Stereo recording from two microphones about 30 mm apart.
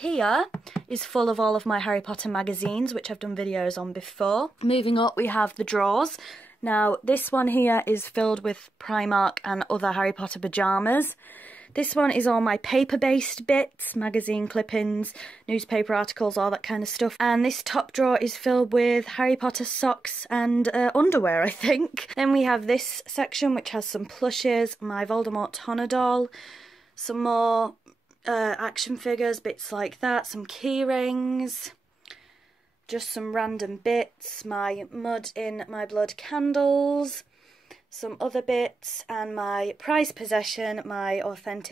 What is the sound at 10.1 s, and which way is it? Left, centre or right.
Speech, left.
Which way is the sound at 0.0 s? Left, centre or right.
Left.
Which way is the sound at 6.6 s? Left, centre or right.
Left.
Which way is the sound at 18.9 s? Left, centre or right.
Centre.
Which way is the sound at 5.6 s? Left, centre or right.
Left.